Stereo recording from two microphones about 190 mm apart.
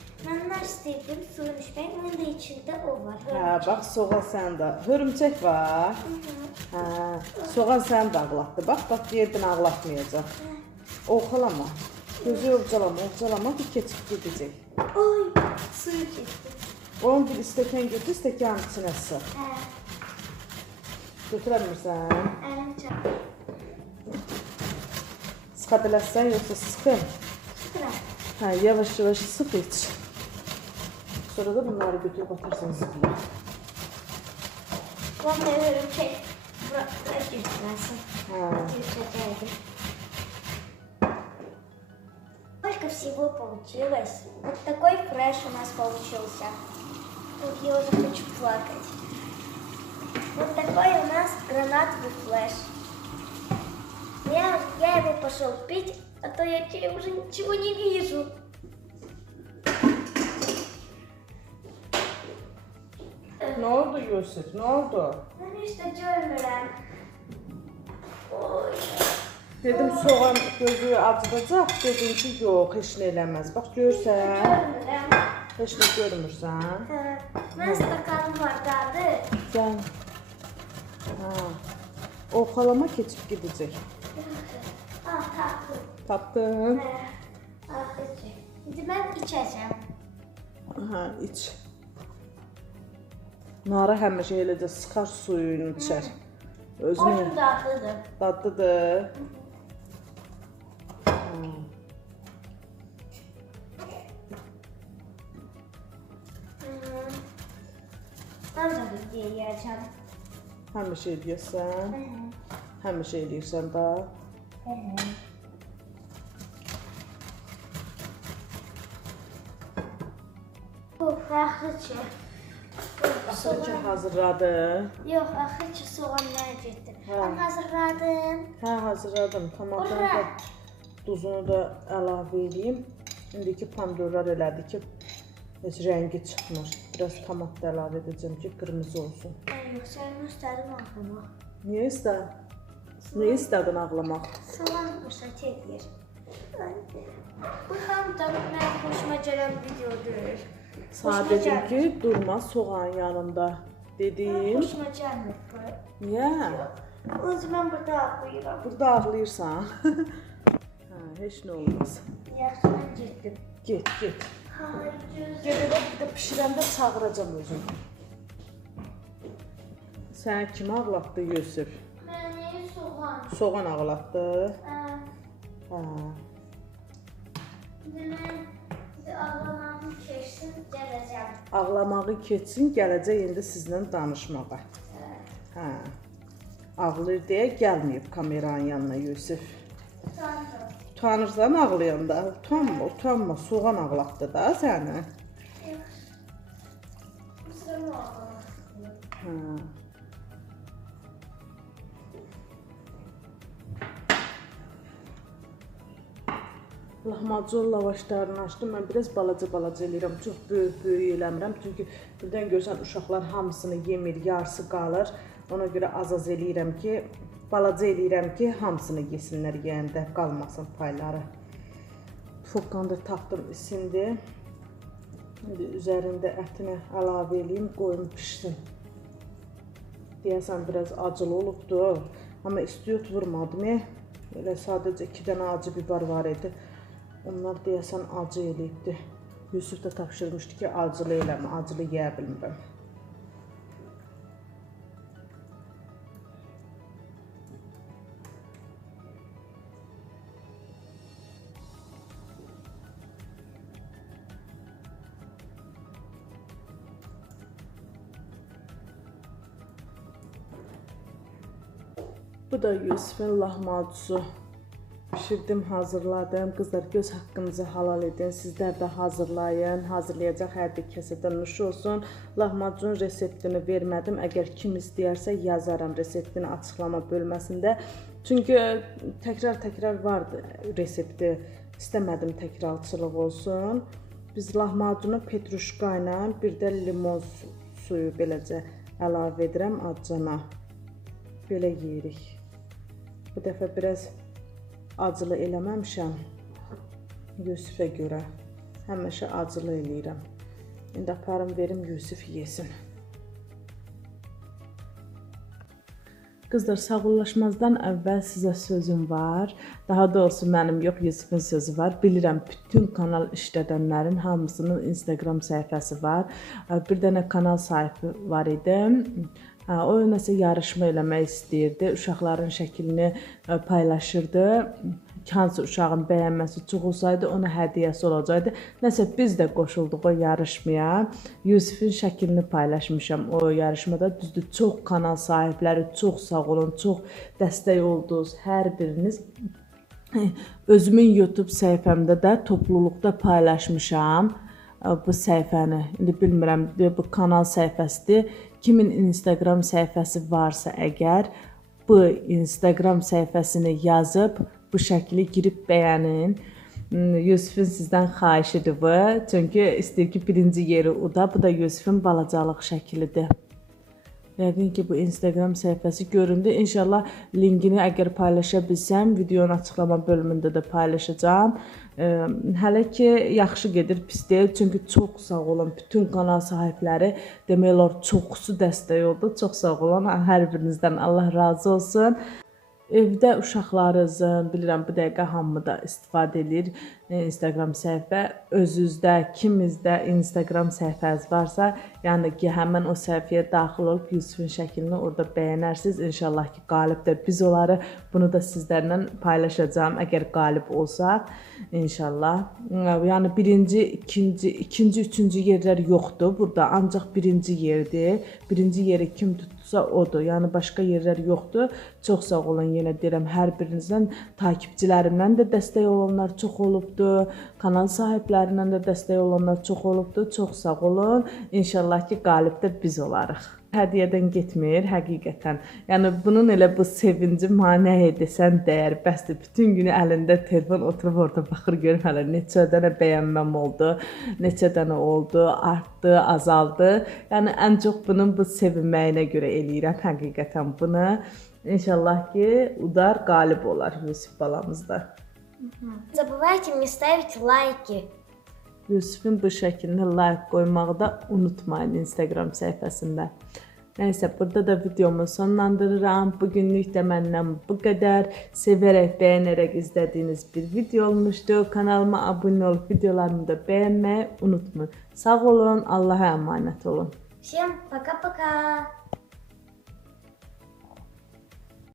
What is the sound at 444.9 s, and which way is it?
Speech, 40° left (ahead or behind).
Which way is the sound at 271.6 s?
25° left (ahead or behind).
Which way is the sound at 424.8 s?
40° left (ahead or behind).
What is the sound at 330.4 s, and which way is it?
A woman's voice, 45° left (ahead or behind).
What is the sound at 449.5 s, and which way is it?
Speech, 35° left (ahead or behind).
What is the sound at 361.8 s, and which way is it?
A woman's voice, 30° left (ahead or behind).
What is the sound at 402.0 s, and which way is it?
Speech, 35° left (ahead or behind).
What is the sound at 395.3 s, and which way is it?
Speech, 40° left (ahead or behind).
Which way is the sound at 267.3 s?
35° left (ahead or behind).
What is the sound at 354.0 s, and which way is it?
Speech, 30° left (ahead or behind).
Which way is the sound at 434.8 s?
25° left (ahead or behind).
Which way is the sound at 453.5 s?
40° left (ahead or behind).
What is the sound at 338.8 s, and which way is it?
Speech, centre (ahead or behind).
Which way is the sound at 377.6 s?
35° left (ahead or behind).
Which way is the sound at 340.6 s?
30° left (ahead or behind).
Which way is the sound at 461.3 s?
45° left (ahead or behind).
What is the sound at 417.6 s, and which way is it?
Speech, 30° left (ahead or behind).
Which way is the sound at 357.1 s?
45° left (ahead or behind).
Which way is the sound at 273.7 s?
35° left (ahead or behind).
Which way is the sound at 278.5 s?
35° left (ahead or behind).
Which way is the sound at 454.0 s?
35° left (ahead or behind).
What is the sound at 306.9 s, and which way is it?
Speech, 40° left (ahead or behind).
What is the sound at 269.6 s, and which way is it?
Speech, 35° left (ahead or behind).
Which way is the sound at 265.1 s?
35° left (ahead or behind).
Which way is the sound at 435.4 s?
35° left (ahead or behind).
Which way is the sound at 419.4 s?
25° left (ahead or behind).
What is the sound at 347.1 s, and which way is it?
A woman's voice, 25° left (ahead or behind).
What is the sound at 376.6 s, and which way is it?
Speech, 35° left (ahead or behind).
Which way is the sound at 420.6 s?
35° left (ahead or behind).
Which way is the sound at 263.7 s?
30° left (ahead or behind).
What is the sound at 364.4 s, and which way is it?
A woman's voice, 35° left (ahead or behind).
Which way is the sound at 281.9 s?
40° left (ahead or behind).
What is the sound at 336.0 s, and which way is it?
A woman's voice, 25° left (ahead or behind).